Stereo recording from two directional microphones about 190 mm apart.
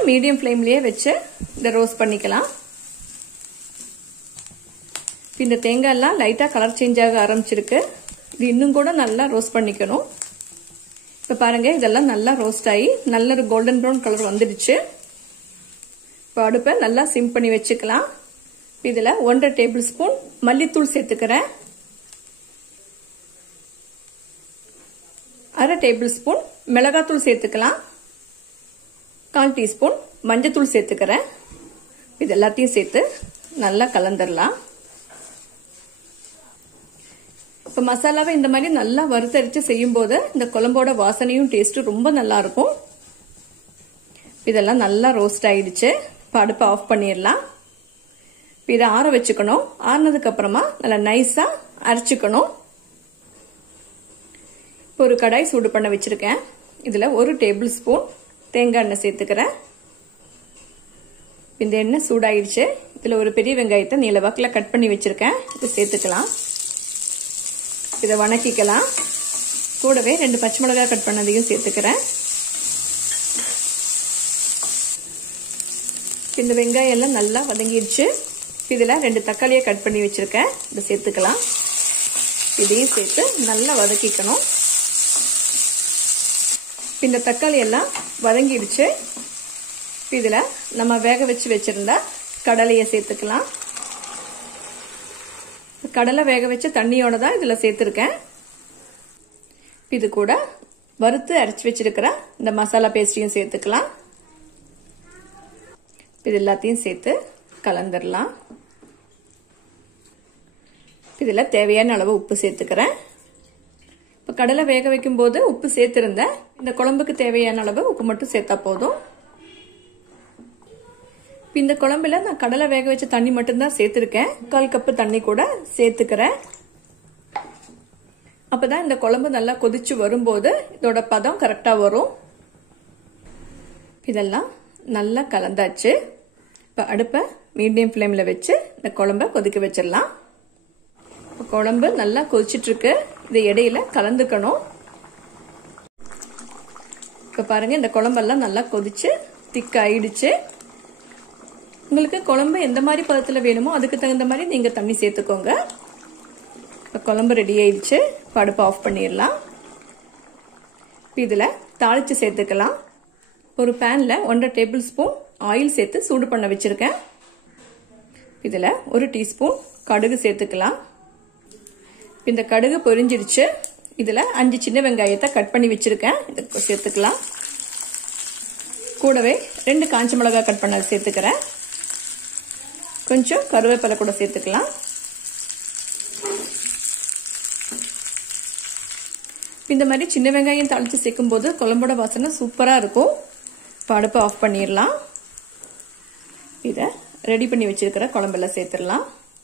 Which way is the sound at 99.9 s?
45° right (ahead or behind).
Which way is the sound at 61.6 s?
45° right (ahead or behind).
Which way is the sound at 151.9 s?
45° right (ahead or behind).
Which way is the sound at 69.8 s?
45° right (ahead or behind).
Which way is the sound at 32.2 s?
45° right (ahead or behind).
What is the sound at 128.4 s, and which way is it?
A woman's voice, 50° right (ahead or behind).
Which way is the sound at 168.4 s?
45° right (ahead or behind).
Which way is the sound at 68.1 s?
45° right (ahead or behind).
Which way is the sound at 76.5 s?
45° right (ahead or behind).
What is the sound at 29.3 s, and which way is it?
Speech, 45° right (ahead or behind).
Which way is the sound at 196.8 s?
35° right (ahead or behind).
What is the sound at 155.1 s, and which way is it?
Speech, 45° right (ahead or behind).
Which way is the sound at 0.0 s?
45° right (ahead or behind).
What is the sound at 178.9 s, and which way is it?
Speech, 45° right (ahead or behind).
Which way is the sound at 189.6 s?
40° right (ahead or behind).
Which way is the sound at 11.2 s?
45° right (ahead or behind).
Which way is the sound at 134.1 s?
50° right (ahead or behind).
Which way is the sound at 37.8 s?
45° right (ahead or behind).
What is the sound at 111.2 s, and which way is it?
Speech, 45° right (ahead or behind).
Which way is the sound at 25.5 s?
45° right (ahead or behind).